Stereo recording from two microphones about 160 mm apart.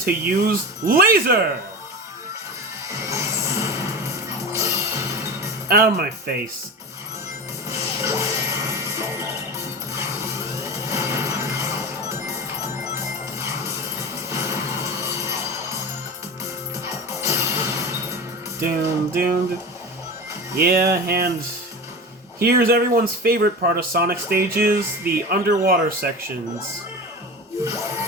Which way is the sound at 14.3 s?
20° right (ahead or behind).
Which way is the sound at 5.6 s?
70° right (ahead or behind).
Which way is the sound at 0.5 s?
65° right (ahead or behind).